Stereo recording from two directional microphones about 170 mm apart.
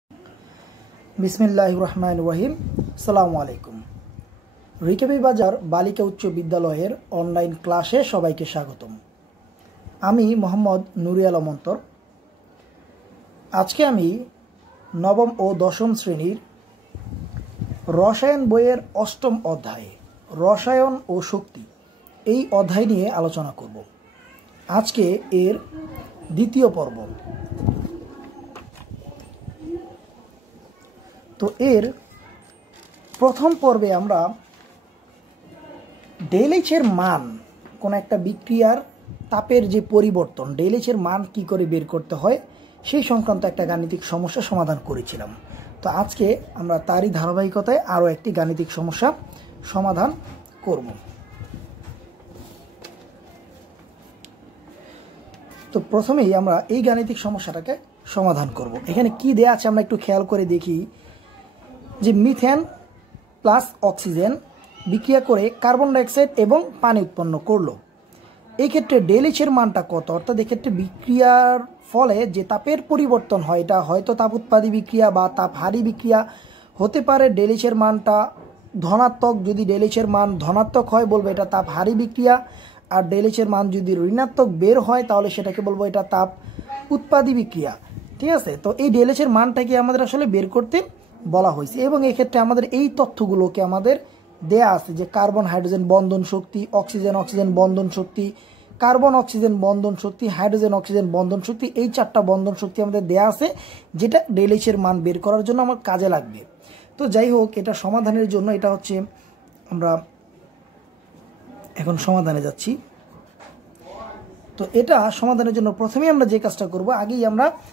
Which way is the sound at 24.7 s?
30° right (ahead or behind).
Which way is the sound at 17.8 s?
15° right (ahead or behind).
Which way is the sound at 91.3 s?
20° right (ahead or behind).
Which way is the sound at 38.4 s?
40° right (ahead or behind).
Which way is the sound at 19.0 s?
30° right (ahead or behind).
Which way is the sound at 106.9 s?
45° right (ahead or behind).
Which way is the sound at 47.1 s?
30° right (ahead or behind).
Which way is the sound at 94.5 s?
25° right (ahead or behind).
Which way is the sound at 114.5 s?
35° right (ahead or behind).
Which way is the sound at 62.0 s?
35° right (ahead or behind).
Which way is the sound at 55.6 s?
30° right (ahead or behind).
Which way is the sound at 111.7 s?
50° right (ahead or behind).